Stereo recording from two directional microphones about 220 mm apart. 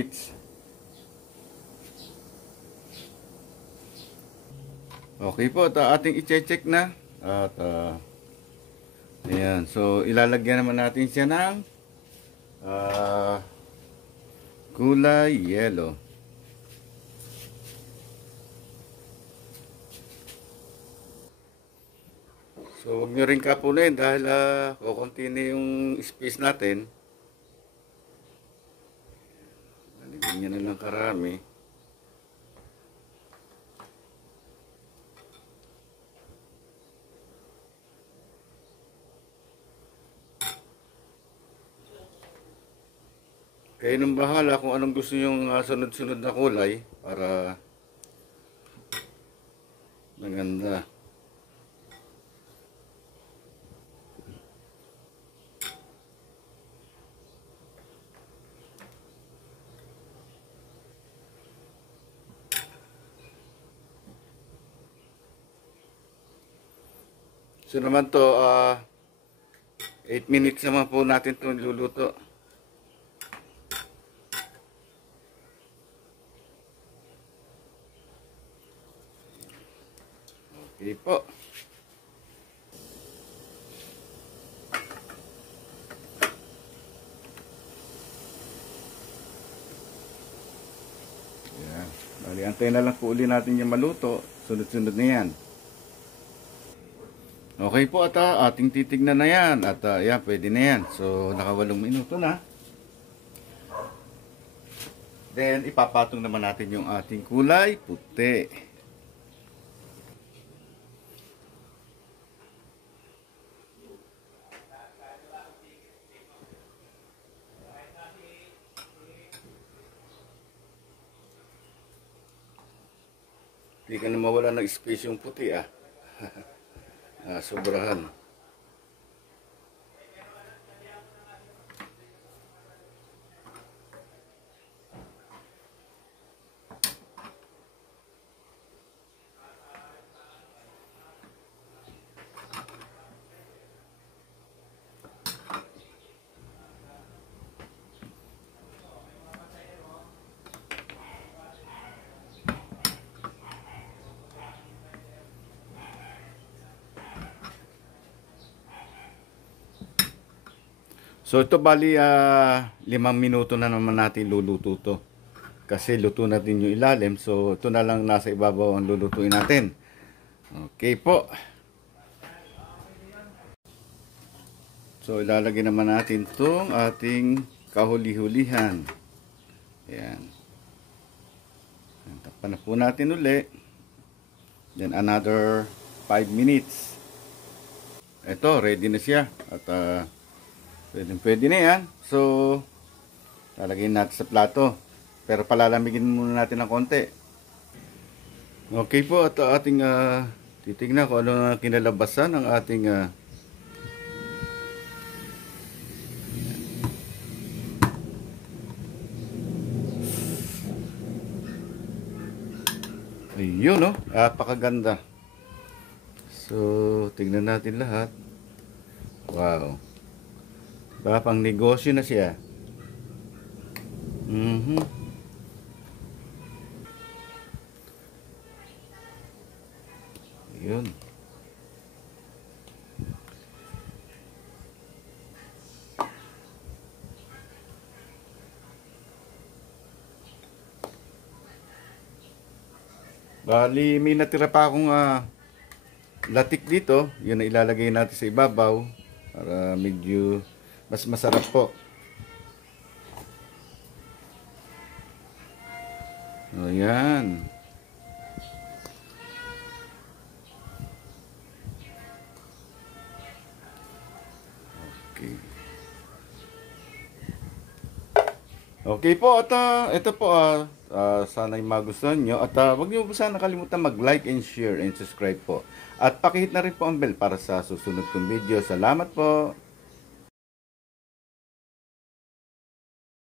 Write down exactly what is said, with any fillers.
Okay po, ito ating i-check na. At uh, ayan, so ilalagyan naman natin siya ng uh, kulay yellow. So huwag nyo rin kapunin dahil uh, kukunti na yung space natin. Lalagyan nyo na lang karami. Kayo nang bahala kung anong gusto yung uh, sunod-sunod na kulay para maganda. So naman to, uh, eight minutes naman po natin ito luluto. Okay po. Yan. Bali, antayin na lang po uli natin yung maluto. Sunod-sunod na yan. Okay po, at uh, ating titignan na yan. At uh, yan, pwede na yan. So, nakawalong minuto na. Then, ipapatong naman natin yung ating kulay puti. Hindi ka na mawala ng space yung puti ah. Ah, sobrahan. So ito bali uh, limang minuto na naman natin luluto to. Kasi luto natin yung ilalim. So ito na lang nasa ibabaw ang lulutuin natin. Okay po. So ilalagay naman natin itong ating kahuli-hulihan. Ayan. Tapan na po natin uli. Then another five minutes. Ito, ready na siya. At uh, Pwede, pwede na yan. So, lalagyan natin sa plato. Pero palalamigin muna natin ng konti. Okay po, at ating uh, titignan kung ano na kinalabasan ng ating uh, ayun, no? Napakaganda. So, tignan natin lahat. Wow. Ba, pang negosyo na siya. Mm-hmm. Yun. Bali, may natira pa akong uh, latik dito. Yun na ilalagay natin sa ibabaw para medyo mas masarap po. Ayan. Okay. Okay po, at uh, ito po, uh, uh, sana'y magustuhan nyo. At uh, huwag nyo po sana nakalimutan mag-like and share and subscribe po. At pakihit na rin po ang bell para sa susunod kong video. Salamat po.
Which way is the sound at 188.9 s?
45° left (ahead or behind).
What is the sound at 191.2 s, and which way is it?
A man's voice, 20° left (ahead or behind).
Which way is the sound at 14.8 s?
50° left (ahead or behind).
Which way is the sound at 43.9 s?
40° left (ahead or behind).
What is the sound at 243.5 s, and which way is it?
Speech, 50° left (ahead or behind).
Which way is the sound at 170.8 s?
35° left (ahead or behind).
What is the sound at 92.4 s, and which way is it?
Speech, 10° left (ahead or behind).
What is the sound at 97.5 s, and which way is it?
Speech, 45° left (ahead or behind).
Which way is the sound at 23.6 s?
45° left (ahead or behind).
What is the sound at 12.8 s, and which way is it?
Mantra, 20° left (ahead or behind).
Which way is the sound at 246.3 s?
50° left (ahead or behind).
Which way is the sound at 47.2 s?
45° left (ahead or behind).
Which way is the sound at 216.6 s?
50° left (ahead or behind).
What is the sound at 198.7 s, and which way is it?
Speech, 40° left (ahead or behind).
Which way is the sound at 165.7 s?
45° left (ahead or behind).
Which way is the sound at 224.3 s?
50° left (ahead or behind).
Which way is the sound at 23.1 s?
45° left (ahead or behind).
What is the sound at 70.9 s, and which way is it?
Speech, 45° left (ahead or behind).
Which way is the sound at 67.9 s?
45° left (ahead or behind).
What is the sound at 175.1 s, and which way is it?
Speech, 40° left (ahead or behind).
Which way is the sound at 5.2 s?
45° left (ahead or behind).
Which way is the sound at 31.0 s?
45° left (ahead or behind).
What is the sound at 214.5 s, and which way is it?
Speech, 20° left (ahead or behind).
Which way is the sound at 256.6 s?
45° left (ahead or behind).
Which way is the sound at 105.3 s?
30° left (ahead or behind).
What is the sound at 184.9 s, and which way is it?
Speech, 35° left (ahead or behind).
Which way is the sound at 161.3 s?
45° left (ahead or behind).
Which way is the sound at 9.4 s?
45° left (ahead or behind).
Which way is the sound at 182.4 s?
40° left (ahead or behind).